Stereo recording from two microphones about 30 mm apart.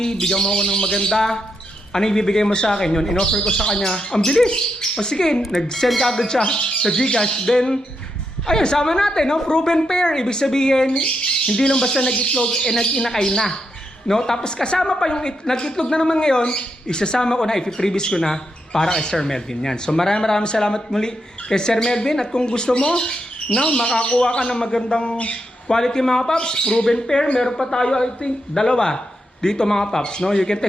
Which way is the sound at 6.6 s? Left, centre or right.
Left.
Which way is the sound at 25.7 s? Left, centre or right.
Left.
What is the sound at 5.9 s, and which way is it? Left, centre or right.
A woman's voice, centre.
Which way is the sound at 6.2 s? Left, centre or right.
Left.